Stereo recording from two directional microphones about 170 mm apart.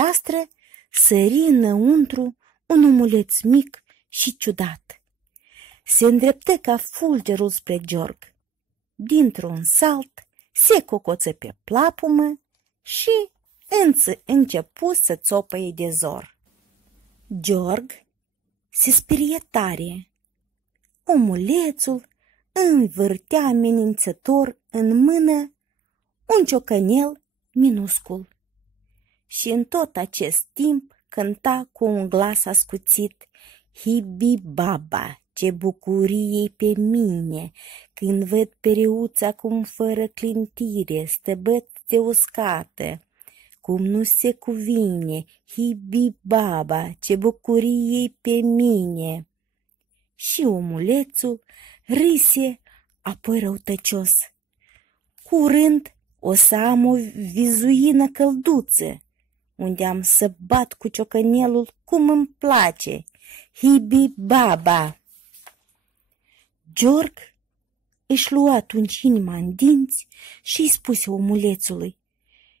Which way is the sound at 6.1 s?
30° right (ahead or behind).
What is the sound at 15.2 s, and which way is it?
Speech, 15° right (ahead or behind).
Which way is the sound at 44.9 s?
30° right (ahead or behind).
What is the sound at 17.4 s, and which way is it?
Speech, 35° right (ahead or behind).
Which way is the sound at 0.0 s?
30° right (ahead or behind).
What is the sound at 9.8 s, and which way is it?
Speech, 30° right (ahead or behind).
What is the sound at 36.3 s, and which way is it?
Speech, 30° right (ahead or behind).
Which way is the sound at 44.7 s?
20° right (ahead or behind).